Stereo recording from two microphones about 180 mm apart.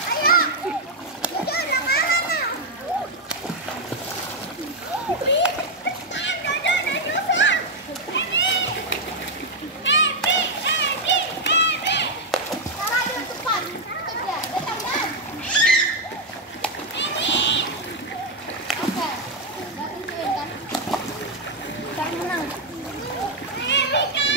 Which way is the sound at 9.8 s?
90° left.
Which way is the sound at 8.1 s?
90° left.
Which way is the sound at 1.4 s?
60° left (ahead or behind).